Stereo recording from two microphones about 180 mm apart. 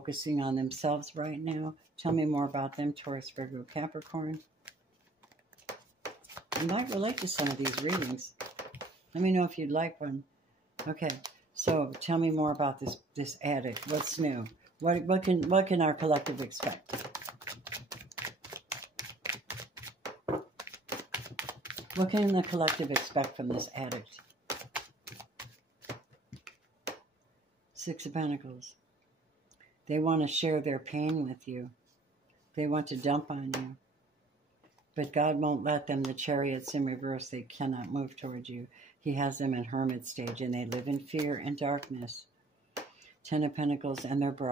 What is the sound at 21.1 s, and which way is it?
Typing, 10° right (ahead or behind).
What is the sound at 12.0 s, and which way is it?
Speech, 35° right (ahead or behind).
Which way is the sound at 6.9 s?
25° right (ahead or behind).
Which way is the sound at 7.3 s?
20° right (ahead or behind).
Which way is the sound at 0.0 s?
25° right (ahead or behind).